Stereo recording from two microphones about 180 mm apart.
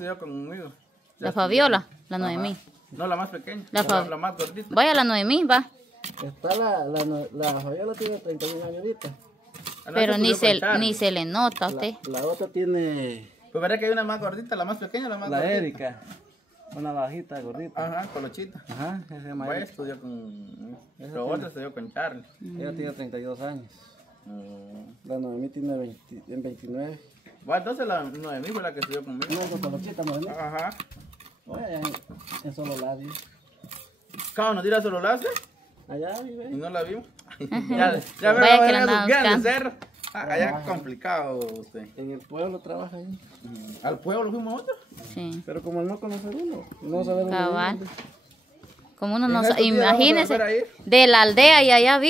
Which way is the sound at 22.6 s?
25° right (ahead or behind).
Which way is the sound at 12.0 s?
40° right (ahead or behind).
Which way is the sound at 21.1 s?
10° left (ahead or behind).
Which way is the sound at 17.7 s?
20° left (ahead or behind).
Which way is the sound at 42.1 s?
35° right (ahead or behind).